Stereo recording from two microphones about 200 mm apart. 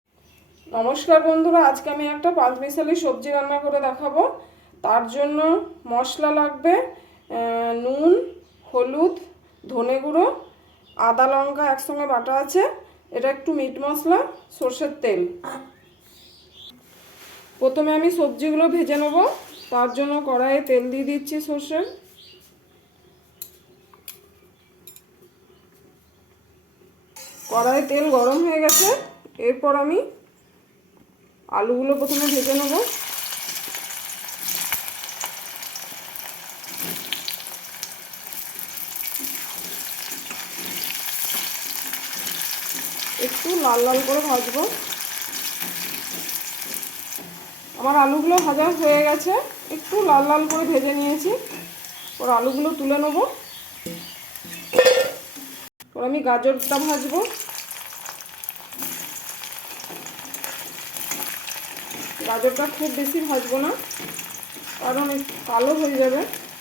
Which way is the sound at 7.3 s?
40° left (ahead or behind).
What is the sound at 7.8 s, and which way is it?
Speech, 30° left (ahead or behind).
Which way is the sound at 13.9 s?
40° left (ahead or behind).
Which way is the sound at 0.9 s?
40° left (ahead or behind).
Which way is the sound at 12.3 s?
25° left (ahead or behind).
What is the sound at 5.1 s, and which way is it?
Speech, 25° left (ahead or behind).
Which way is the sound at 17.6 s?
30° left (ahead or behind).